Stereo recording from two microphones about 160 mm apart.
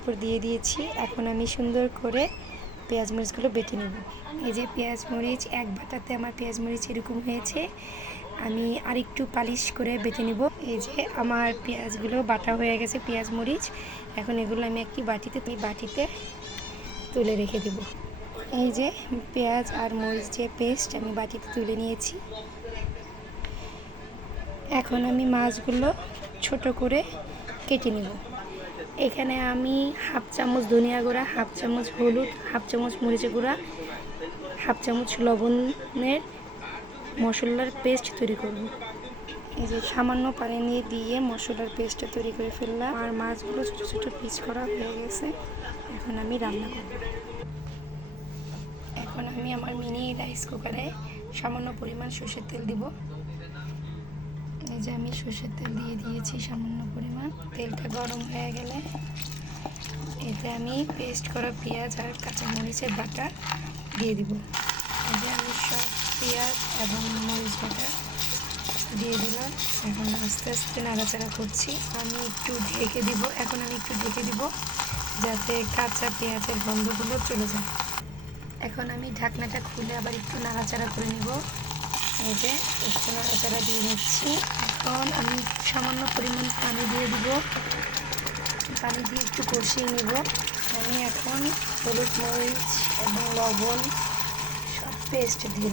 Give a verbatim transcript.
উপর দিয়ে দিয়েছি। এখন আমি সুন্দর করে পেঁয়াজ মরিচগুলো বেটে নেব। এই যে পেঁয়াজ মরিচ এক বাটাতে আমার পেঁয়াজ মরিচ এরকম হয়েছে, আমি আরেকটু পালিশ করে বেটে নেব। এই যে আমার পেঁয়াজগুলো বাটা হয়ে গেছে পেঁয়াজ মরিচ, এখন এগুলো আমি একটি বাটিতে বাটিতে তুলে রেখে দেব। এই যে পেঁয়াজ আর মরিচ যে পেস্ট আমি বাটিতে তুলে নিয়েছি। এখন আমি মাছগুলো ছোট করে কেটে নেব। এখানে আমি হাফ চামচ ধনিয়া গুঁড়া, হাফ চামচ হলুদ, হাফ চামচ মরিচের গুঁড়া, হাফ চামচ লবণের মশলার পেস্ট তৈরি করব। এই যে সামান্য পানি নিয়ে দিয়ে মশলার পেস্টটা তৈরি করে ফেললাম। আর মাছগুলো ছোটো ছোটো পিস করা হয়ে গেছে, এখন আমি রান্না করব। এখন আমি আমার মিনি রাইস কুকারে সামান্য পরিমাণ সরষের তেল দিব। এই যে আমি সরষের তেল দিয়ে দিয়েছি সামান্য পরিমাণ। তেলটা গরম হয়ে গেলে এতে আমি পেস্ট করা পেঁয়াজ আর কাঁচামরিচের বাটা দিয়ে দিব। এই যে আমি সব পেঁয়াজ এবং মরিচ বাটা দিয়ে দিলাম। এখন আস্তে আস্তে নাড়াচাড়া করছি। আমি একটু ঢেকে দিব। এখন আমি একটু ঢেকে দিব যাতে কাঁচা পেঁয়াজের গন্ধগুলো চলে যায়। এখন আমি ঢাকনাটা খুলে আবার একটু নাড়াচাড়া করে নেব। এই যে একটু নাড়াচাড়া দিয়ে নিচ্ছি। এখন আমি সামান্য পরিমাণ পানি দিয়ে দিব। পানি দিয়ে একটু কষিয়ে নেব। আমি এখন হলুদ মরিচ এবং লবণ সব পেস্ট দিয়ে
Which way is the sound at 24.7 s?
15° right (ahead or behind).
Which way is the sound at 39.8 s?
15° right (ahead or behind).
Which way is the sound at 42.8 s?
15° right (ahead or behind).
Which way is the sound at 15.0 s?
15° right (ahead or behind).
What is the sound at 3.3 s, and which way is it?
A woman's voice, 20° right (ahead or behind).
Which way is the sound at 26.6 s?
10° right (ahead or behind).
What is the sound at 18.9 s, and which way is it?
A woman's voice, 20° right (ahead or behind).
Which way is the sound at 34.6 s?
10° right (ahead or behind).